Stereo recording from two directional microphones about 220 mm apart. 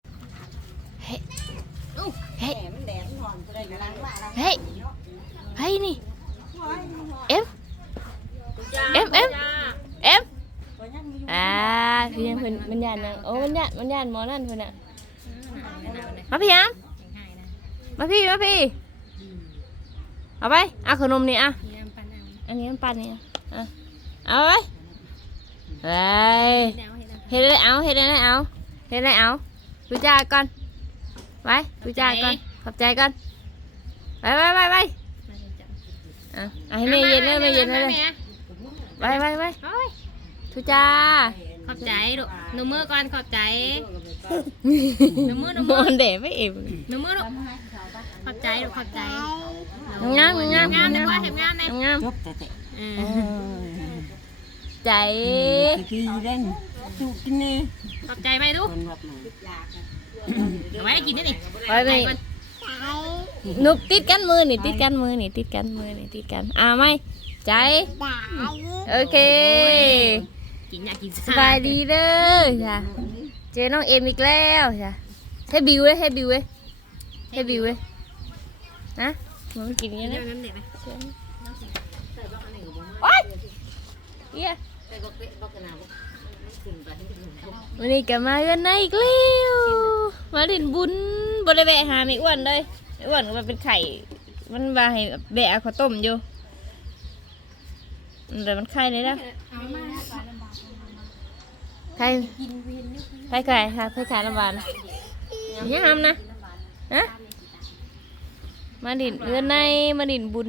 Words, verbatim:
เฮ้ยเฮ้ยเฮ้ยเฮ้ยนี่เอ็มเอ็มเอ็มเอ็มอ่าคือยังเพิ่นมันยันยังโอ้มันยันมันยันหมอนั่นเพิ่นน่ะมาพี่อ้ำมาพี่มาพี่เอาไปเอาขนมนี่อ่ะอันนี้มันปั่นนี่อ่ะเอาไปเฮ้ยเฮ็ดได้เอาเฮ็ดได้เอาเฮ็ดได้เอาดูจ่าก่อนไปดูจ่าก่อนขอบใจก่อนไปไปไปไปอ่ะให้แม่เย็นเลยแม่เย็นเลยไปไปไปดูจ่าขอบใจดูหนูมือก่อนขอบใจหนูมือหนูมือเด็กไม่เอ็มหนูมือดูขอบใจดูขอบใจงามงามงามเลยว่าเห็นงามเลยงามใจขอบใจไหมดูเอาไว้กินได้ดิไปไปนุบติดกันมือนี่ติดกันมือนี่ติดกันมือนี่ติดกันอ่าไหมใจโอเคสบายดีเด้อจ้ะเจน้องเอ็มอีกแล้วจ้ะให้บิวเลยให้บิวเลยให้บิวเลยนะมันกินยังไงโอ๊ยเยี่ยวันนี้กลับมากันอีกแล้วมาเล่นบุญบริเวณหาไม่อ้วนเลยไม่อ้วนมันเป็นไข่มันมาให้แบะข้าวต้มอยู่แต่มันไข่เลยนะไข่ไข่ไข่ค่ะไข่ไข่ละบาทนี่ทำนะฮะมาดินเรือนในมาดินบุญ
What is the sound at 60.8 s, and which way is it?
Speech, 55° left (ahead or behind).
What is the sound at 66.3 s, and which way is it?
Speech, 25° left (ahead or behind).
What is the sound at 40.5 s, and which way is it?
Speech, 20° left (ahead or behind).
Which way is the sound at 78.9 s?
15° left (ahead or behind).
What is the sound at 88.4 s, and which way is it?
A child's voice, 15° left (ahead or behind).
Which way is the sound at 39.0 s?
15° left (ahead or behind).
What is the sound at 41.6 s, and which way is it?
Speech, 60° left (ahead or behind).